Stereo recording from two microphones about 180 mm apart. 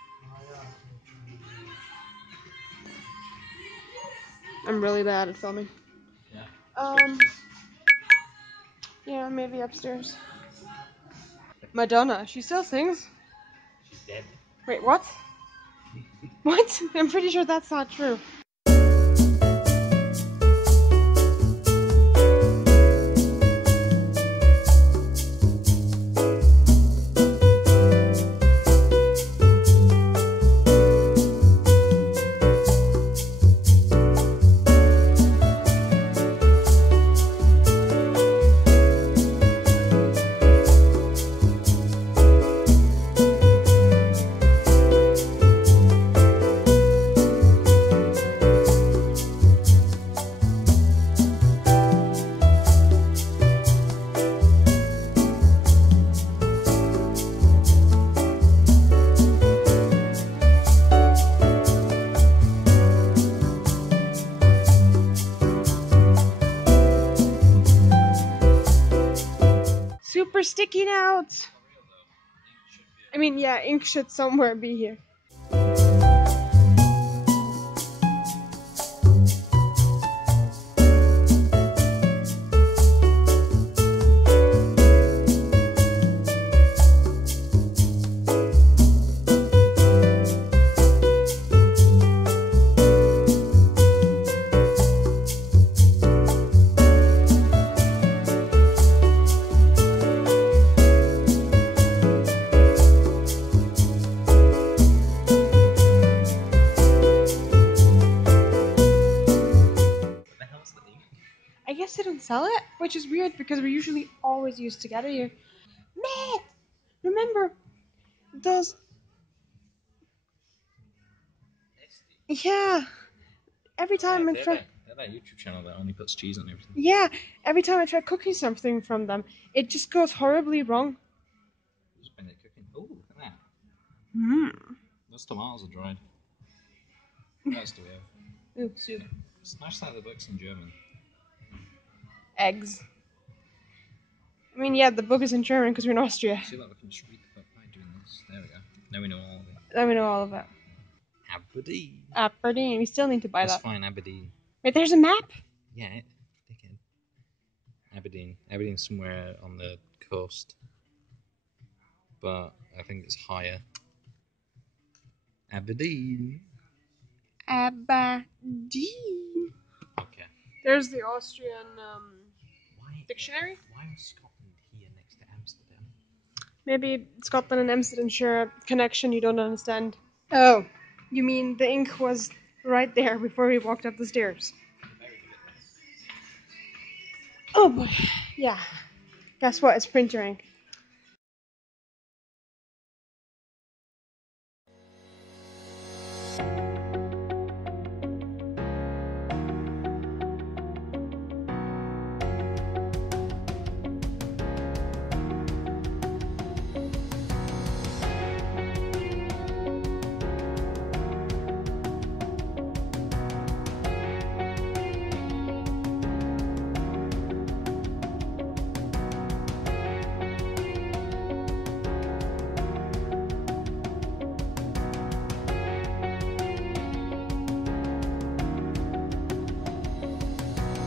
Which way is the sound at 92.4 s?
Centre (ahead or behind).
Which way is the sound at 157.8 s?
50° right (ahead or behind).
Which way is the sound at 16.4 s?
5° right (ahead or behind).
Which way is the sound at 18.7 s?
Centre (ahead or behind).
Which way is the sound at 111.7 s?
Centre (ahead or behind).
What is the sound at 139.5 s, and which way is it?
A man's voice, 60° left (ahead or behind).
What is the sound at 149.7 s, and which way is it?
Speech, 10° left (ahead or behind).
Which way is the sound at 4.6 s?
15° left (ahead or behind).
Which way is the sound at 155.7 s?
50° right (ahead or behind).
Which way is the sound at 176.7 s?
15° left (ahead or behind).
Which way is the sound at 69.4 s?
Centre (ahead or behind).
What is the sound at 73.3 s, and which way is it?
A woman's voice, 15° left (ahead or behind).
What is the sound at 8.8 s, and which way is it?
A woman's voice, centre (ahead or behind).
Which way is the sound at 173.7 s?
45° right (ahead or behind).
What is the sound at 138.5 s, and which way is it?
Speech, 10° left (ahead or behind).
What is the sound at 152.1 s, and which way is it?
Speech, 5° left (ahead or behind).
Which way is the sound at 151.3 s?
50° right (ahead or behind).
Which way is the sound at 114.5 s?
Centre (ahead or behind).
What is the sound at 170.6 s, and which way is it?
A woman's voice, centre (ahead or behind).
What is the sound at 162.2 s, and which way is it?
Speech, 60° right (ahead or behind).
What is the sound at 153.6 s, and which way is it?
Speech, 50° right (ahead or behind).